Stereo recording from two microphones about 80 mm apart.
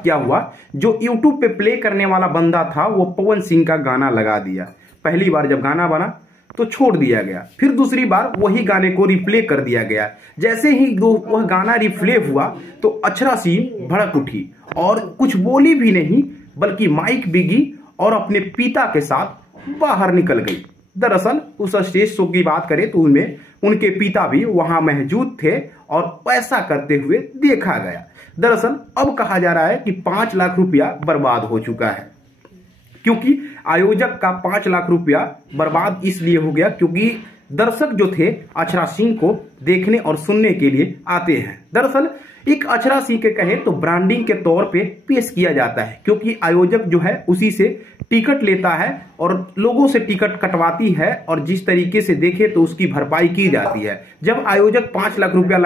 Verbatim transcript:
क्या हुआ, जो यूट्यूब पे प्ले करने वाला बंदा था वो पवन सिंह का गाना लगा दिया। पहली बार जब गाना बना तो छोड़ दिया गया, फिर दूसरी बार वही गाने को रिप्ले कर दिया गया। जैसे ही वह गाना रिप्ले हुआ तो अक्षरा सिंह भड़क उठी और कुछ बोली भी नहीं, बल्कि माइक बिगी और अपने पिता के साथ बाहर निकल गई। दरअसल उस स्टेज शो की बात करें तो उनमें उनके पिता भी वहां मौजूद थे और ऐसा करते हुए देखा गया। दरअसल अब कहा जा रहा है कि पांच लाख रुपया बर्बाद हो चुका है, क्योंकि आयोजक का पांच लाख रुपया बर्बाद इसलिए हो गया क्योंकि दर्शक जो थे अक्षरा सिंह को देखने और सुनने के लिए आते हैं। दरअसल एक अक्षरा सिंह के कहे तो ब्रांडिंग के तौर पे पेश किया जाता है, क्योंकि आयोजक जो है उसी से टिकट लेता है और लोगों से टिकट कटवाती है और जिस तरीके से देखे तो उसकी भरपाई की जाती है। जब आयोजक पांच लाख रुपया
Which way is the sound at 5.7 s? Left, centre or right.
Left.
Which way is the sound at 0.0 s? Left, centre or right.
Left.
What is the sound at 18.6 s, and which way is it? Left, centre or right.
Speech, left.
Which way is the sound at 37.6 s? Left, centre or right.
Left.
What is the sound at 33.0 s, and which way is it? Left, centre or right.
Speech, left.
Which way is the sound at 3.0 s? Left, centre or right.
Left.